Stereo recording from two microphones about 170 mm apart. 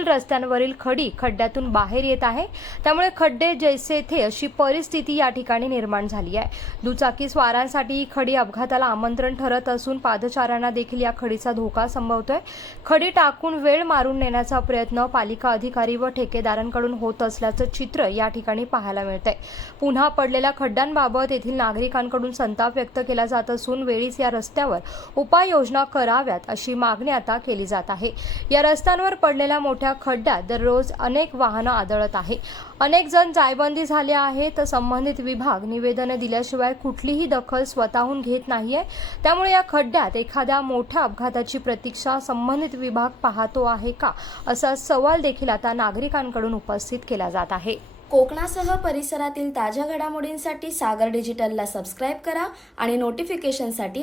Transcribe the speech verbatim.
रस्त्यांवरील खडी खड्ड्यातून बाहेर येत आहे, त्यामुळे खड्डे जैसे थे अशी परिस्थिती या ठिकाणी निर्माण झाली आहे। दुचाकी स्वारांसाठी ही खडी अपघाताला आमंत्रण ठरत असून पादचाऱ्यांना देखील या खडीचा धोका संभवतोय। खडी टाकून वेळ मारून नेण्याचा प्रयत्न पालिका अधिकारी व ठेकेदारांकडून होत असल्याचं चित्र या ठिकाणी पाहायला मिळतंय। पुन्हा पडलेल्या खड्ड्यांबाबत येथील नागरिकांकडून संताप व्यक्त केला जात असून वेळीच या रस्त्यावर उपाययोजना कराव्यात अशी मागणी आता केली जात आहे। या रस्त्यांवर पडलेल्या मोठ्या खड्ड्यात दररोज अनेक वाहनं आदळत आहे। अनेक जण जायबंदी झाले आहे, तर संबंधित विभाग निवेदन दिल्याशिवाय कुठलीही दखल स्वतःहून घेत नाहीये। त्यामुळे या खड्ड्यात एखाद्या मोठ्या अपघाताची प्रतीक्षा संबंधित विभाग पाहतो आहे का, असा सवाल देखील आता नागरिकांकडून उपस्थित केला जात आहे। कोकणासह परिसरातील ताज्या घडामोडींसाठी सागर डिजिटलला सबस्क्राइब करा आणि नोटिफिकेशनसाठी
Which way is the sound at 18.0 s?
20° right (ahead or behind).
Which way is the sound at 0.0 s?
10° right (ahead or behind).